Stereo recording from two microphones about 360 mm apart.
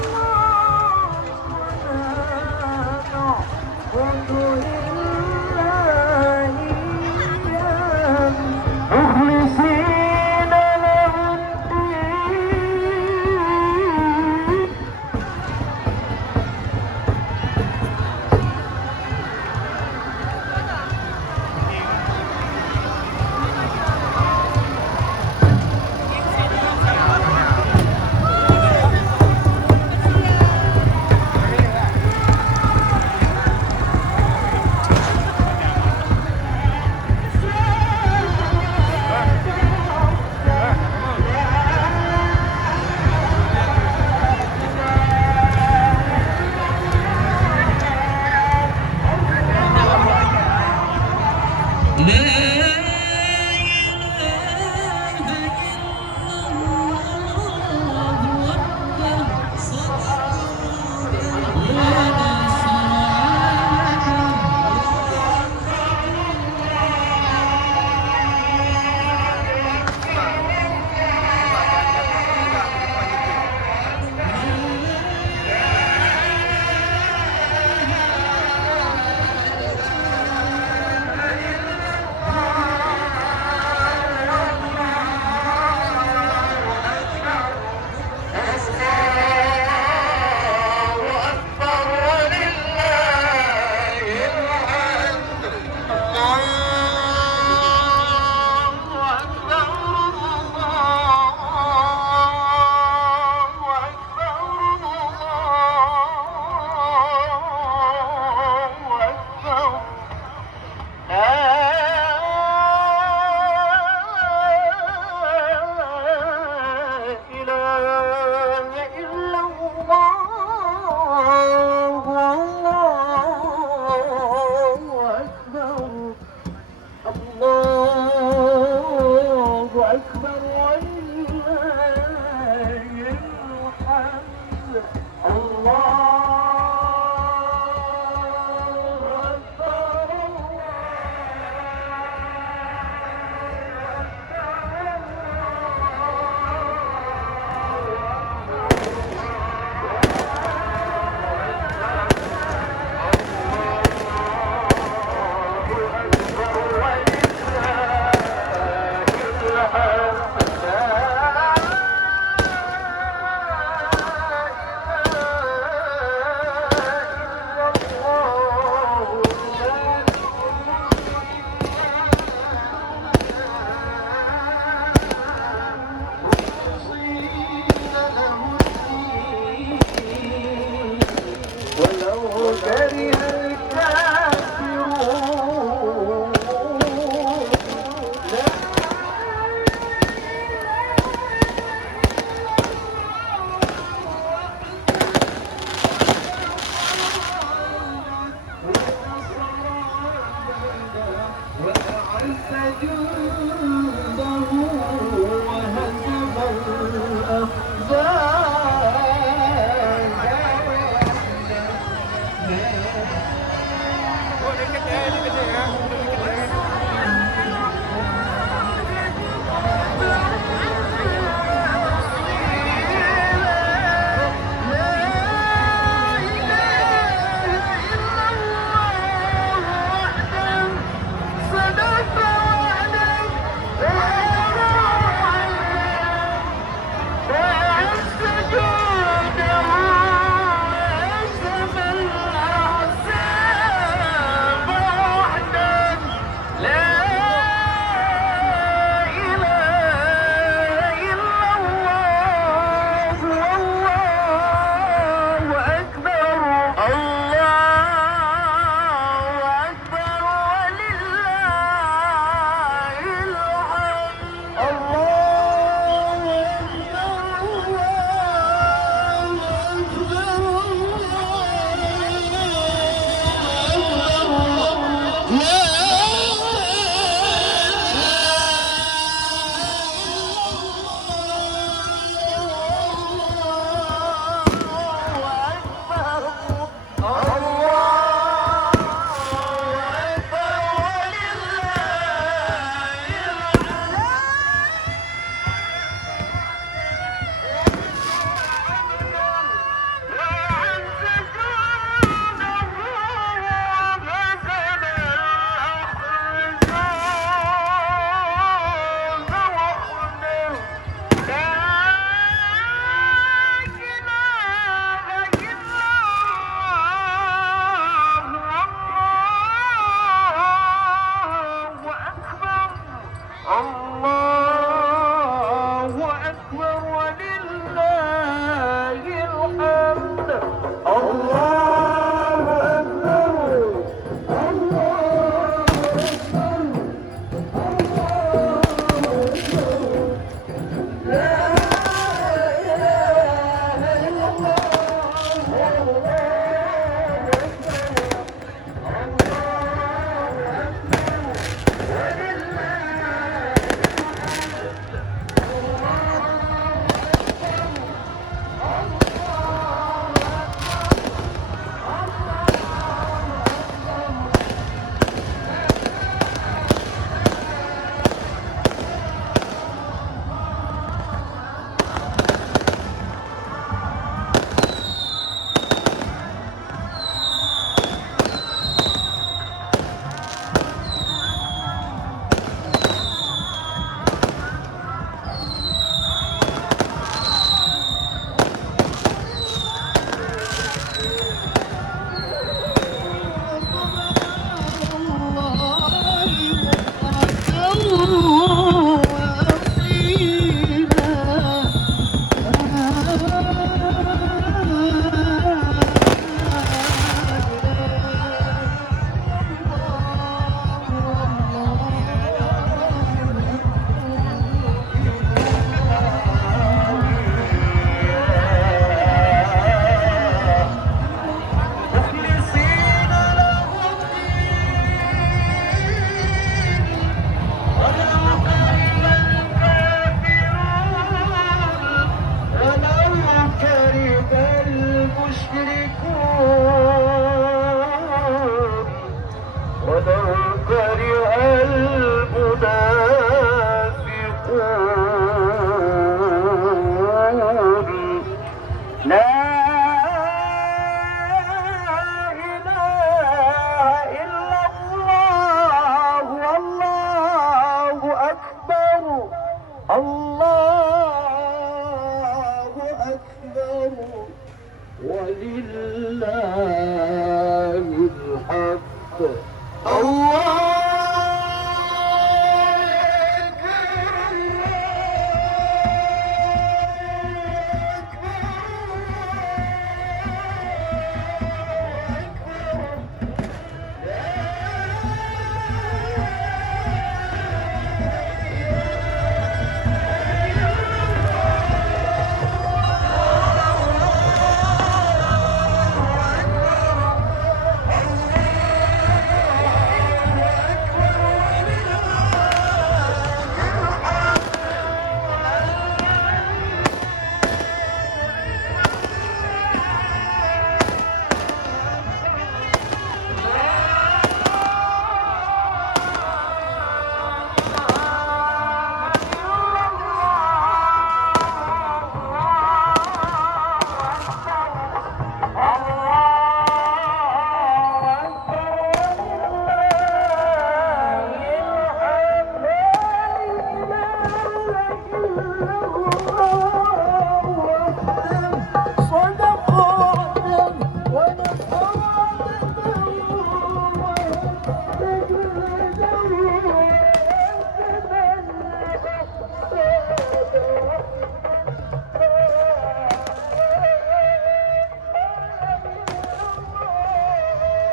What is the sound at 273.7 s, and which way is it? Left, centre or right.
Music, centre.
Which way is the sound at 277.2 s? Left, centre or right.
Centre.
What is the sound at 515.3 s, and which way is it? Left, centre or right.
Music, centre.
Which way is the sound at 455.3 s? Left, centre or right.
Centre.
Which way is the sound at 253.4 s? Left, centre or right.
Centre.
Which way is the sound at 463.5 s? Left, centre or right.
Centre.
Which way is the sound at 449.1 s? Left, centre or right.
Centre.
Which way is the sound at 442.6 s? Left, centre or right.
Centre.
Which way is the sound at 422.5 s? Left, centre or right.
Centre.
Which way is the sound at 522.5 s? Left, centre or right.
Centre.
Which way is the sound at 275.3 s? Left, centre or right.
Centre.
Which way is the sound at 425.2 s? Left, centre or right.
Left.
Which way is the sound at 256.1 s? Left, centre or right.
Centre.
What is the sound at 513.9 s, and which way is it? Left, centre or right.
Fireworks, centre.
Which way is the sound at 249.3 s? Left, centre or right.
Centre.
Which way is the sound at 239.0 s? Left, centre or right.
Centre.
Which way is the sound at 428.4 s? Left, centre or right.
Centre.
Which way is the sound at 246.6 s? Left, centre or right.
Centre.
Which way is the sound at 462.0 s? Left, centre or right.
Centre.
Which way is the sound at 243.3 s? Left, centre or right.
Centre.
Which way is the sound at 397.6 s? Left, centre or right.
Centre.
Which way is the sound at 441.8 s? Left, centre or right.
Centre.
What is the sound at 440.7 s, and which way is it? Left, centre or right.
Boat, centre.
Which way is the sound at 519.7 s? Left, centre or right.
Centre.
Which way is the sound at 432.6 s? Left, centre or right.
Centre.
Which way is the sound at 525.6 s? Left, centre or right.
Centre.